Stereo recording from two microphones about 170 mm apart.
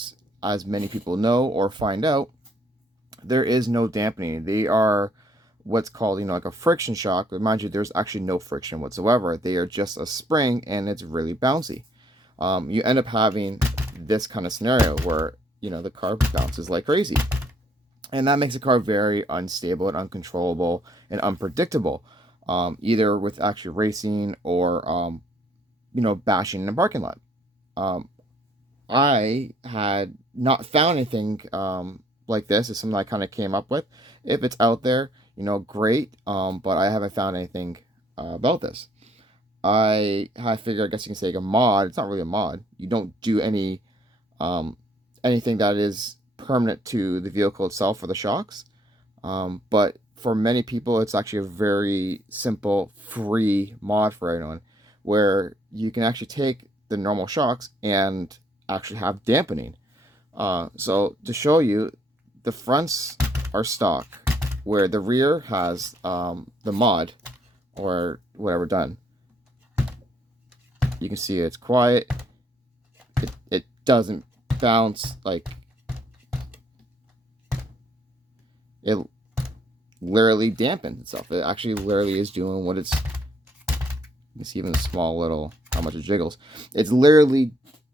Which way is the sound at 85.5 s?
15° right (ahead or behind).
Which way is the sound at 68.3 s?
20° right (ahead or behind).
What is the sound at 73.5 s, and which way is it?
Speech, 25° right (ahead or behind).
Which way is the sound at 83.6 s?
10° right (ahead or behind).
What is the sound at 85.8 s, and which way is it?
Speech, 25° right (ahead or behind).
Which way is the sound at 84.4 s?
25° right (ahead or behind).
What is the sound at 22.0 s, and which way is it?
Speech, 25° right (ahead or behind).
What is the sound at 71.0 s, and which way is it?
Speech, 15° right (ahead or behind).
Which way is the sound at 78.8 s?
25° right (ahead or behind).